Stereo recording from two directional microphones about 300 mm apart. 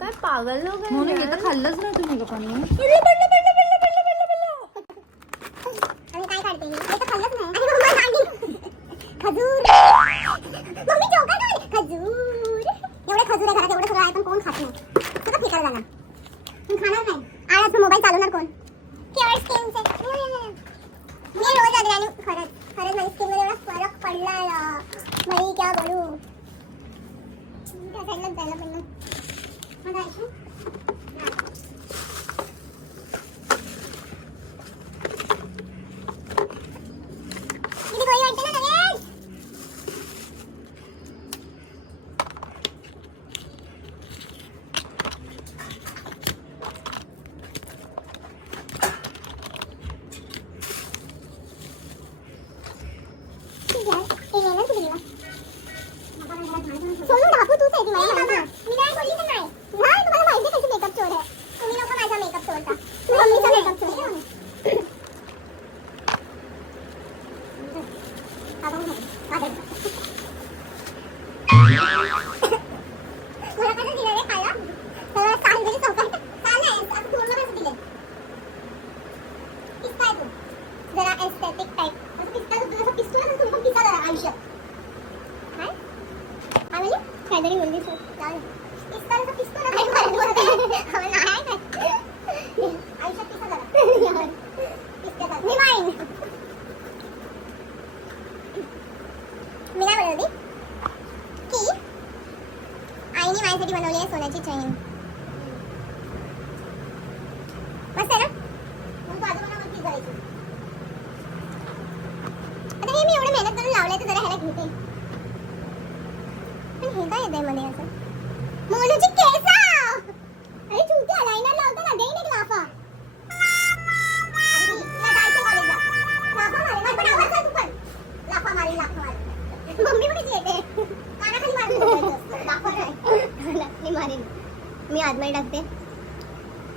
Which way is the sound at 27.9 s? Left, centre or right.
Centre.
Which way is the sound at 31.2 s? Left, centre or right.
Centre.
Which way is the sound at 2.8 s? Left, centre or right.
Centre.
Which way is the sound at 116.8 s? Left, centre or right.
Centre.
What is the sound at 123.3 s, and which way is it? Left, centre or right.
Music, centre.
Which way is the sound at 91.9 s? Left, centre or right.
Centre.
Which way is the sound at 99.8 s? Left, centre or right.
Centre.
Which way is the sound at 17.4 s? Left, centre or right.
Centre.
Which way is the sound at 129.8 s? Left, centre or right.
Centre.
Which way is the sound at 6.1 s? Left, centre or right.
Centre.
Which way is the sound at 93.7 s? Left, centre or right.
Right.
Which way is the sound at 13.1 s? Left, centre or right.
Centre.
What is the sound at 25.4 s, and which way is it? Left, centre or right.
Child singing, centre.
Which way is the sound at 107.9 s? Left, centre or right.
Centre.